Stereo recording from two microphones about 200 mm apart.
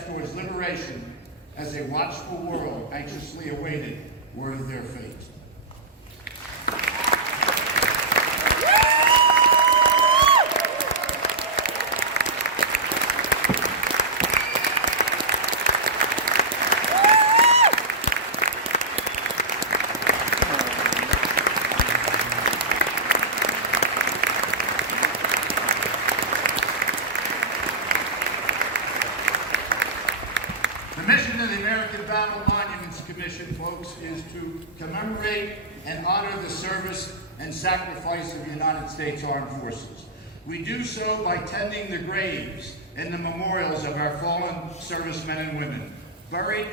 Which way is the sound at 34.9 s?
50° left (ahead or behind).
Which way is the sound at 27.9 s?
45° right (ahead or behind).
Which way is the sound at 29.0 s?
60° right (ahead or behind).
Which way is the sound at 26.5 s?
45° right (ahead or behind).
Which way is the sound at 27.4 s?
65° right (ahead or behind).